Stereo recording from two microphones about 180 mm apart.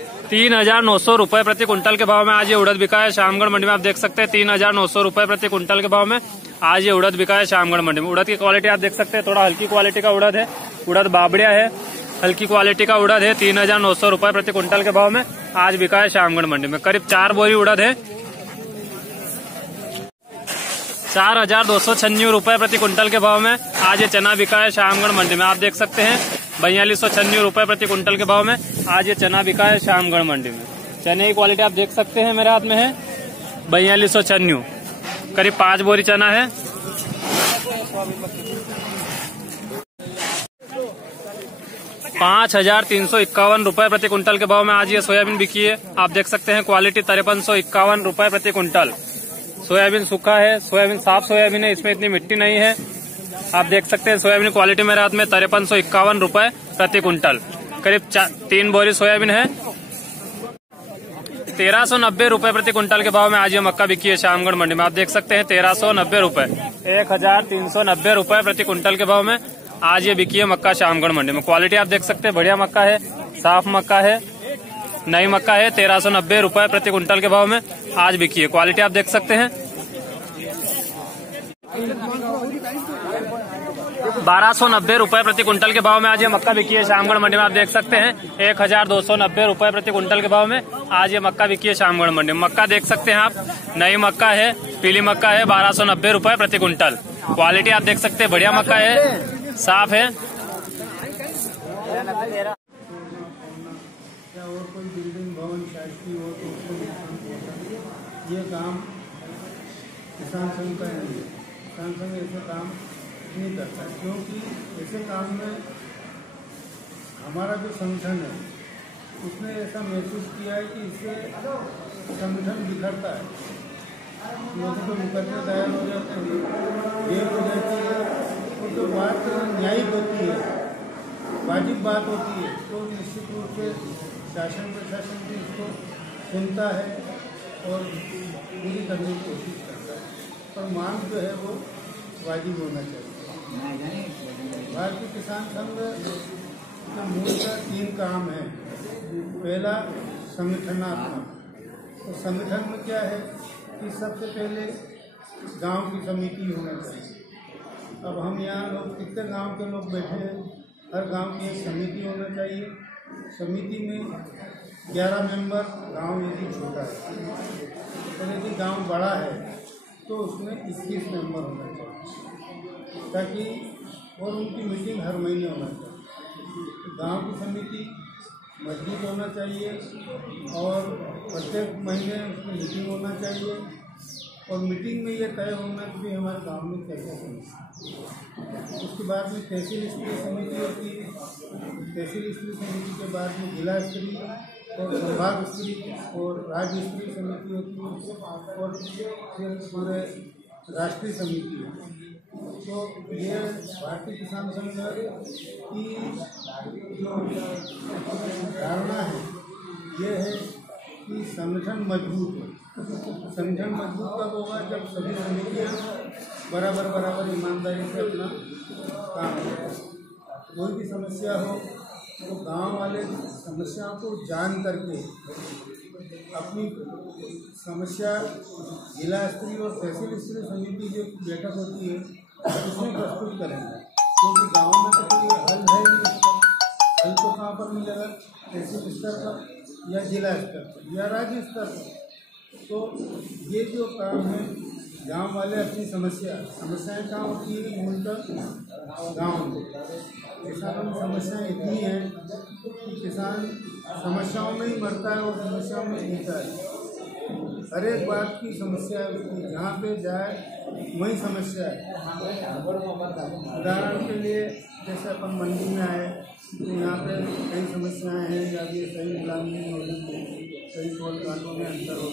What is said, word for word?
तीन हजार नौ सौ रूपये प्रति कुंटल के भाव में आज ये उड़द बिका है शामगढ़ मंडी में। आप देख सकते हैं तीन हजार नौ सौ रूपये प्रति कुंटल के भाव में आज ये उड़द बिका है शामगढ़ मंडी में। उड़द की क्वालिटी आप देख सकते हैं, थोड़ा हल्की क्वालिटी का उड़द है, उड़द बाबड़िया है, हल्की क्वालिटी का उड़द है। तीन हजार नौ सौ रूपये प्रति कुंटल के भाव में आज बिका है शामगढ़ मंडी में। करीब चार बोरी उड़द है, चार हजार दो सौ छन्नी रूपये प्रति कुंटल के भाव में आज ये चना बिका है शामगढ़ मंडी में। आप देख सकते हैं बयालीस सौ छन्नी रूपये प्रति कुंटल के भाव में आज ये चना बिका है शामगढ़ मंडी में। चने की क्वालिटी आप देख सकते हैं, मेरे हाथ में है बयालीस सौ छन्नी, करीब पांच बोरी चना है। पांच हजार तीन सौ इक्यावन रूपये प्रति कुंटल के भाव में आज ये सोयाबीन बिकी है। आप देख सकते हैं क्वालिटी तिरपन सौ इक्यावन रूपये प्रति कुंटल। सोयाबीन सूखा है, सोयाबीन साफ सोयाबीन है, इसमें इतनी मिट्टी नहीं है। आप देख सकते हैं सोयाबीन क्वालिटी मेरे हाथ में तिरपन सौ इक्यावन रूपये प्रति कुंटल। करीब तीन बोरी सोयाबीन है। तेरह सौ नब्बे रूपये प्रति कुंटल के भाव में आज ये मक्का बिकी है शामगढ़ मंडी में। आप देख सकते हैं तेरह सौ नब्बे रूपये, एक हजार तीन सौ नब्बे रूपये प्रति कुंटल के भाव में आज ये बिकी है मक्का शामगढ़ मंडी में। क्वालिटी आप देख सकते हैं बढ़िया मक्का है, साफ मक्का है, नई मक्का है। तेरह सौ नब्बे रूपये प्रति कुंटल के भाव में आज बिकी है। क्वालिटी आप देख सकते हैं। बारह सौ नब्बे रूपये प्रति कुंटल के भाव में आज ये मक्का बिकी है शामगढ़ मंडी में। आप देख सकते हैं एक हजार दो सौ नब्बे रूपये प्रति कुंटल के भाव में आज ये मक्का बिकी है शामगढ़ मंडी में। मक्का देख सकते हैं आप, नई मक्का है, पीली मक्का है, बारह सौ नब्बे रूपये प्रति कुंटल। क्वालिटी आप देख सकते हैं बढ़िया मक्का है, साफ है। ये काम किसान संघ का नहीं है, किसान संघ ऐसे काम नहीं करता, क्योंकि ऐसे काम में हमारा जो संगठन है उसने ऐसा महसूस किया है कि इससे संगठन बिखरता है, लोगों को मुकदमे दायर हो जाते हैं, देर हो जाती है, और जो बात न्यायिक होती है, वाजिब बात होती है, तो निश्चित रूप से शासन प्रशासन भी इसको सुनता है और पूरी करने की कोशिश करता है। पर मांग जो है वो वाजिब होना चाहिए। भारतीय किसान संघ का मूल का तीन काम है। पहला संगठनात्मक, तो संगठन में क्या है कि सबसे पहले गांव की समिति होना चाहिए। अब हम यहाँ लोग कितने गांव के लोग बैठे हैं, हर गांव की एक समिति होना चाहिए। समिति में ग्यारह मेंबर, गांव यदि छोटा है, और यदि गांव बड़ा है तो उसमें इक्कीस मेंबर होना चाहिए, ताकि और उनकी मीटिंग हर महीने होना चाहिए। गांव की समिति मजबूत होना चाहिए और प्रत्येक महीने उसमें मीटिंग होना चाहिए, और मीटिंग में ये तय होना कि हमारे गांव में क्या क्या समस्या। उसके बाद में तहसील स्तरीय समिति होती है, तहसील स्तरीय समिति के बाद में जिला स्तरीय और संभाग स्तरीय और राज्य स्तरीय समिति होती है, और फिर पूरे राष्ट्रीय समिति है। तो ये भारतीय किसान संघ की जो धारणा है ये है कि संगठन मजबूत हो। संगठन मजबूत कब होगा, जब सभी समितियाँ बराबर बराबर ईमानदारी से अपना काम करें। कोई भी समस्या हो तो गांव वाले समस्याओं को जान करके अपनी समस्या जिला स्तरीय और तहसील स्तरीय समिति जो बैठक होती है उसमें प्रस्तुत करेंगे, क्योंकि गांव में तो कोई हल है नहीं, हल तो कहाँ पर मिलेगा, तहसील स्तर पर या जिला स्तर पर या राज्य स्तर पर। तो ये जो काम है, गांव वाले अपनी समस्या समस्याएं कहाँ होती है, मूलतः गाँव में किसानों में समस्याएं इतनी हैं कि किसान समस्याओं में ही मरता है और समस्याओं में जीता है। हर एक बात की समस्या है उसकी, जहाँ पे जाए वही समस्या है। उदाहरण के लिए जैसे अपन मंडी में आए तो यहाँ पे कई समस्याएं हैं, या ये सही नीलामी नहीं हो रही है, सही तौल कानों में अंतर हो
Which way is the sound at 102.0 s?
10° right (ahead or behind).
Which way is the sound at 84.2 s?
15° right (ahead or behind).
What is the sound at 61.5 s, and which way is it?
Speech, centre (ahead or behind).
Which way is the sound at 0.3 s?
5° right (ahead or behind).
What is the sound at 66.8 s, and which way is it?
Speech, 15° right (ahead or behind).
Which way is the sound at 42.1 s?
Centre (ahead or behind).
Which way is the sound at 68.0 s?
5° right (ahead or behind).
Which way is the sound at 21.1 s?
5° right (ahead or behind).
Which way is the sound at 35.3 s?
5° right (ahead or behind).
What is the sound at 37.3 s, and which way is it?
Snake, centre (ahead or behind).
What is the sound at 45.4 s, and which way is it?
Speech, centre (ahead or behind).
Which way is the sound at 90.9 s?
Centre (ahead or behind).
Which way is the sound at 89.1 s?
15° left (ahead or behind).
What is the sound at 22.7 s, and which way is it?
Speech, centre (ahead or behind).